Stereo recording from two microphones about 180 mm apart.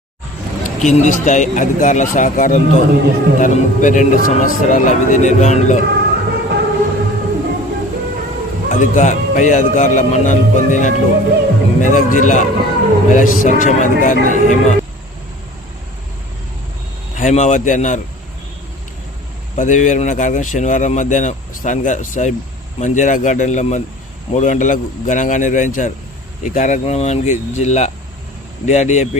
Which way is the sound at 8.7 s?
45° left (ahead or behind).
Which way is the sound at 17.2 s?
45° left (ahead or behind).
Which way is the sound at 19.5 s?
45° left (ahead or behind).